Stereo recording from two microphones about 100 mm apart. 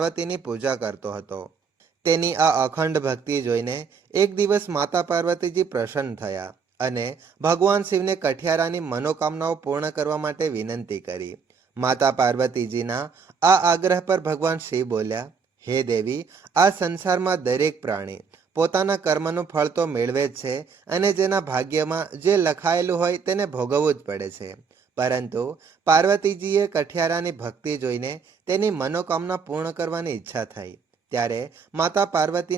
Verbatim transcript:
પાર્વતીની પૂજા કરતો હતો. તેની આ અખંડ ભક્તિ જોઈને એક દિવસ માતા પાર્વતીજી પ્રસન્ન થયા અને ભગવાન શિવને કઠિયારાની મનોકામનાઓ પૂર્ણ કરવા માટે વિનંતી કરી. માતા પાર્વતીજીના આ આગ્રહ પર ભગવાન શિવ બોલ્યા, હે દેવી, આ સંસારમાં દરેક પ્રાણી પોતાના કર્મનું ફળ તો મેળવે જ છે અને જેના ભાગ્યમાં જે લખાયેલું હોય તેને ભોગવવું જ પડે છે. પરંતુ પાર્વતીજીએ કઠિયારાની ભક્તિ જોઈને તેની મનોકામના પૂર્ણ કરવાની ઈચ્છા થઈ. ત્યારે માતા પાર્વતી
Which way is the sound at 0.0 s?
10° right (ahead or behind).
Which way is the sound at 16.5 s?
25° right (ahead or behind).